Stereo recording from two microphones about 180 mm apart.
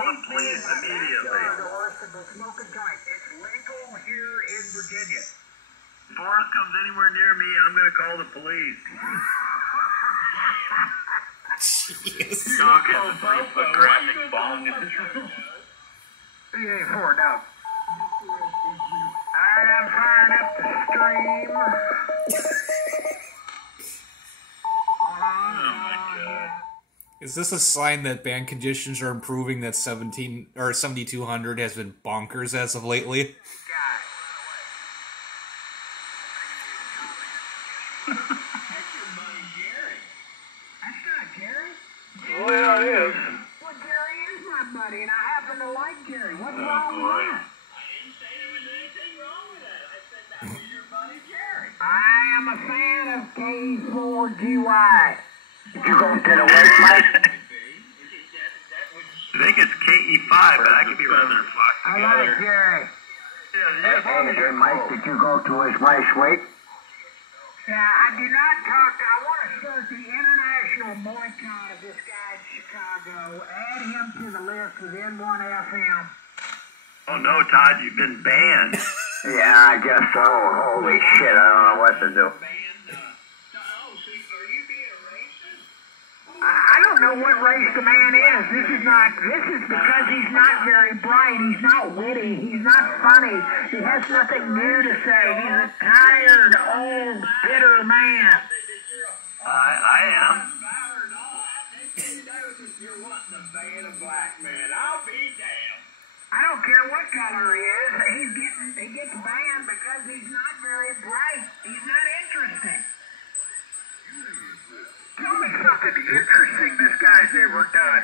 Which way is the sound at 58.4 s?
25° left (ahead or behind).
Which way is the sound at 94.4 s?
20° left (ahead or behind).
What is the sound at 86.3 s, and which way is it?
Speech, 20° left (ahead or behind).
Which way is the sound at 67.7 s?
25° left (ahead or behind).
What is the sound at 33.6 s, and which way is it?
Radio, 25° left (ahead or behind).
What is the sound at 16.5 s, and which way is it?
Speech, 25° left (ahead or behind).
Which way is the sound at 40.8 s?
25° left (ahead or behind).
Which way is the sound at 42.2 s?
25° left (ahead or behind).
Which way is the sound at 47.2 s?
25° left (ahead or behind).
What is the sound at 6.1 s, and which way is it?
Speech, 20° left (ahead or behind).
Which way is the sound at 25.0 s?
20° left (ahead or behind).